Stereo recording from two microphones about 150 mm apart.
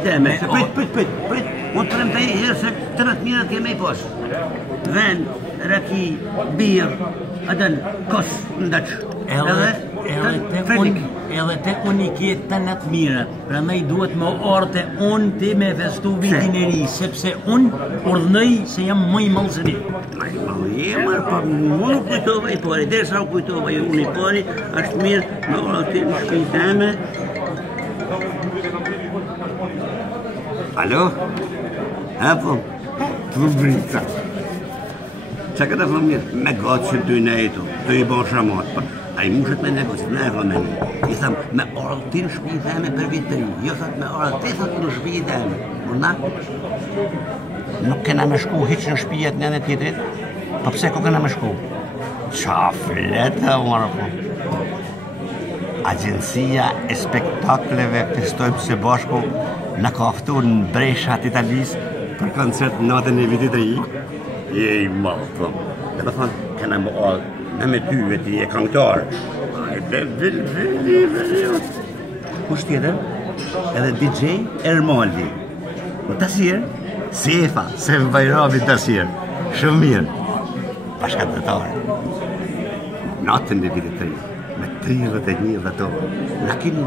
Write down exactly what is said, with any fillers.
Teme, pëjt, pëjt, pëjt, pëjt, unë të rëmë të i herë se të rëtë mirët keme i poshë. Ven, raki, birë, adën, kos, ndëqë. Edhe te unë i kjetë të nëtë mirët, pra me i duhet më orë të unë ti me festu vitin e ri, sepse unë urdhënëj se jam më i malë se ti. Ma i malë je, marë, pa më nuk kujtova i pori, dhe sa u kujtova i unë i pori, është mirë, më orë të në shkujteme. Alo? Apo? Të vrica. Qa këta fëmë mirë? Me gotë që të i nejtu, të i bon shamot, për a i mushet me negocit, ne e fëmë një. I thamë, me orë ti në shpi i theme për vitë për ju. Jo thëtë me orë ti thëtë në shpi i theme. Por na? Nuk kena me shku hiqë në shpijet në në tjetrit, pa pse ko kena me shku? Qa fleta, marë po. Agjencia e spektakleve festojmë se bashku në ka aftur në Breshat Italis për koncert natën e vitit e i. Jej malë, thëmë. Dhe dhe thënë, kena më allë, në me ty e ti e këngëtarë. Ajde, vil, vil, vil. Kush tjetër? Edhe D J Ermoldi. Në tasirë, Sefa, Sef Bajrami tasirë. Shumë mirë. Bashkëndërtarë. Natën e vitit e i. Me tridhët e një dhe to.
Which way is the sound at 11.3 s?
10° left (ahead or behind).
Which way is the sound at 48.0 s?
Centre (ahead or behind).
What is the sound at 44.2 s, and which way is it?
Speech, 15° right (ahead or behind).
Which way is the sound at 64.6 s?
10° right (ahead or behind).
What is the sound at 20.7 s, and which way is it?
Speech, 15° right (ahead or behind).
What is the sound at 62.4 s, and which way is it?
Speech, 15° right (ahead or behind).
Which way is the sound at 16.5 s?
10° left (ahead or behind).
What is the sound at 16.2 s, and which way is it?
Speech, 10° right (ahead or behind).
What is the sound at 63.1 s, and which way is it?
A man's voice, 50° left (ahead or behind).